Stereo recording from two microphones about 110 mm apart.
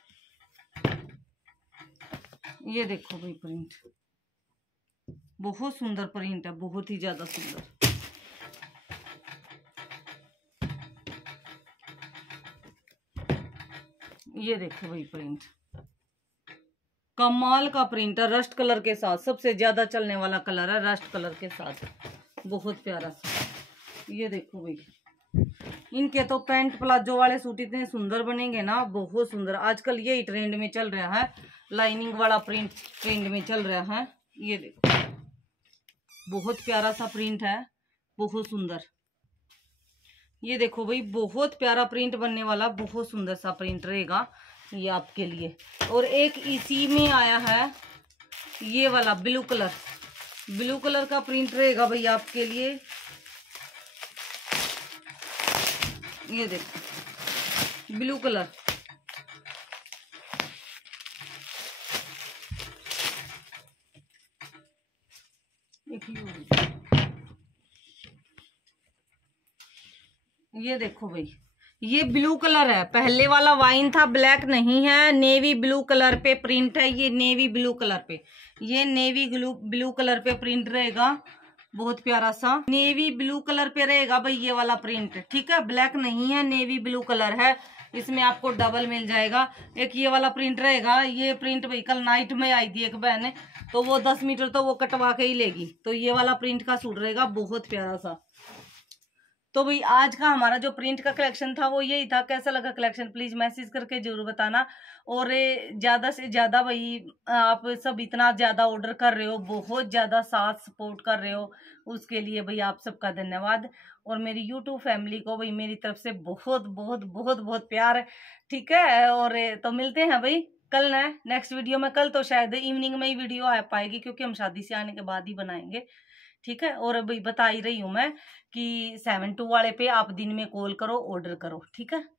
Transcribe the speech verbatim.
ये देखो भाई प्रिंट, बहुत सुंदर प्रिंट है, बहुत ही ज्यादा सुंदर। ये देखो भाई प्रिंट, कमाल का प्रिंट है, रस्ट कलर के साथ। सबसे ज्यादा चलने वाला कलर है रस्ट कलर के साथ, बहुत प्यारा सा। ये देखो भाई, इनके तो पैंट प्लाजो वाले सूट इतने सुंदर बनेंगे ना, बहुत सुंदर। आजकल यही ट्रेंड में चल रहा है, लाइनिंग वाला प्रिंट ट्रेंड में चल रहा है। ये देखो, बहुत प्यारा सा प्रिंट है, बहुत सुंदर। ये देखो भाई, बहुत प्यारा प्रिंट बनने वाला, बहुत सुंदर सा प्रिंट रहेगा ये आपके लिए। और एक इसी में आया है ये वाला ब्लू कलर, ब्लू कलर का प्रिंट रहेगा भाई आपके लिए। ये देखो ब्लू कलर, ये देखो भाई, ये ब्लू कलर है। पहले वाला वाइन था, ब्लैक नहीं है, नेवी ब्लू कलर पे प्रिंट है। ये नेवी ब्लू कलर पे, ये नेवी ब्लू ब्लू कलर पे प्रिंट रहेगा, बहुत प्यारा सा नेवी ब्लू कलर पे रहेगा भाई ये वाला प्रिंट। ठीक है, ब्लैक नहीं है, नेवी ब्लू कलर है। इसमें आपको डबल मिल जाएगा। एक ये वाला प्रिंट रहेगा। ये प्रिंट भाई कल नाइट में आई थी एक बहन ने, तो वो दस मीटर तो वो कटवा के ही लेगी। तो ये वाला प्रिंट का सूट रहेगा, बहुत प्यारा सा। तो भाई आज का हमारा जो प्रिंट का कलेक्शन था वो यही था। कैसा लगा कलेक्शन प्लीज मैसेज करके जरूर बताना। और ज्यादा से ज्यादा भाई आप सब इतना ज्यादा ऑर्डर कर रहे हो, बहुत ज्यादा साथ सपोर्ट कर रहे हो, उसके लिए भाई आप सबका धन्यवाद। और मेरी यूट्यूब फैमिली को भाई मेरी तरफ से बहुत बहुत बहुत बहुत प्यार। ठीक है, और तो मिलते हैं भाई कल ना नेक्स्ट वीडियो में। कल तो शायद इवनिंग में ही वीडियो आ पाएगी, क्योंकि हम शादी से आने के बाद ही बनाएंगे। ठीक है, और भाई बता ही रही हूँ मैं कि सेवन टू वाले पे आप दिन में कॉल करो, ऑर्डर करो। ठीक है।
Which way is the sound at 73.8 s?
15° right (ahead or behind).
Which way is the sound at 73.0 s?
40° right (ahead or behind).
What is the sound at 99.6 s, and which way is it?
Speech, 50° right (ahead or behind).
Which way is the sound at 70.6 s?
25° right (ahead or behind).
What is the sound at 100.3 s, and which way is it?
Speech, 20° right (ahead or behind).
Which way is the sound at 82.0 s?
35° right (ahead or behind).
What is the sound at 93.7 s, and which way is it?
Speech, 55° right (ahead or behind).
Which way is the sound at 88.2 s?
25° right (ahead or behind).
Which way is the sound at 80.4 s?
10° right (ahead or behind).